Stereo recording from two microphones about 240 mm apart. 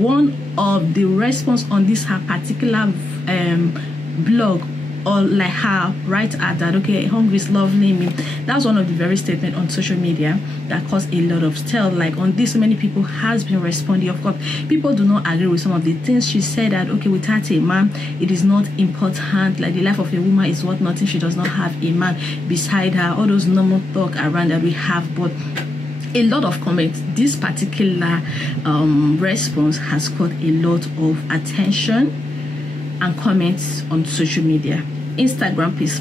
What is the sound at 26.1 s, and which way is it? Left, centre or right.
Speech, centre.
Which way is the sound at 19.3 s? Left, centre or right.
Centre.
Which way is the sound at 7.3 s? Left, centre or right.
Centre.